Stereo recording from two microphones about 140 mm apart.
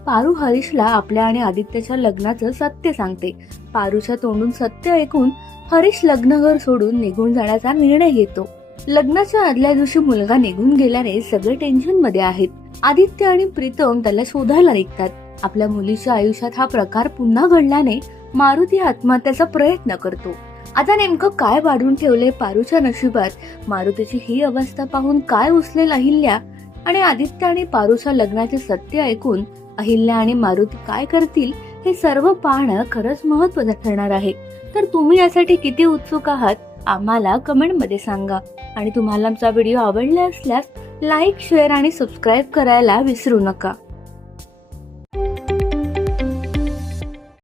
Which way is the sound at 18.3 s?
15° left (ahead or behind).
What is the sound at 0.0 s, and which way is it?
Speech, 25° left (ahead or behind).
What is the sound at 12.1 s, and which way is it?
Speech, 30° left (ahead or behind).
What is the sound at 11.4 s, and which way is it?
A woman's voice, 15° left (ahead or behind).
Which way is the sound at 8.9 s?
25° left (ahead or behind).